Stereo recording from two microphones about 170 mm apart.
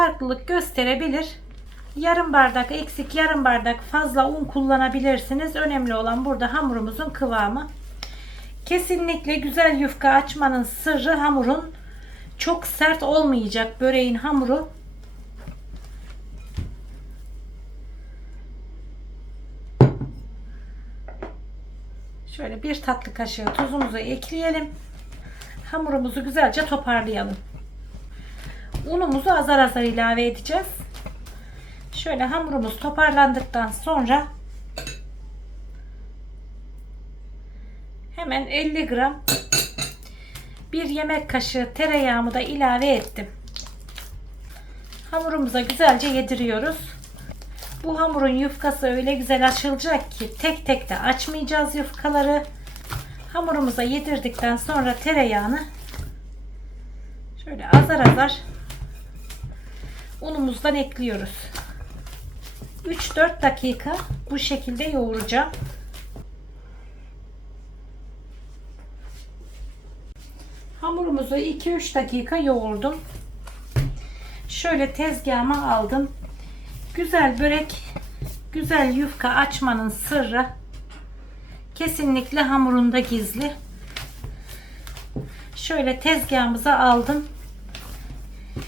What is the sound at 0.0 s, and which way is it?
A woman's voice, centre (ahead or behind).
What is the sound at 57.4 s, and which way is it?
A woman's voice, centre (ahead or behind).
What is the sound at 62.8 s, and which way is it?
A woman's voice, 5° left (ahead or behind).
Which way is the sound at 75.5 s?
10° left (ahead or behind).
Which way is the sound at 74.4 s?
Centre (ahead or behind).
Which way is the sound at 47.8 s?
5° left (ahead or behind).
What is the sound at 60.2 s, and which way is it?
A woman's voice, 5° left (ahead or behind).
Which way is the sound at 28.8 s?
5° left (ahead or behind).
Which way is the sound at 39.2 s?
20° right (ahead or behind).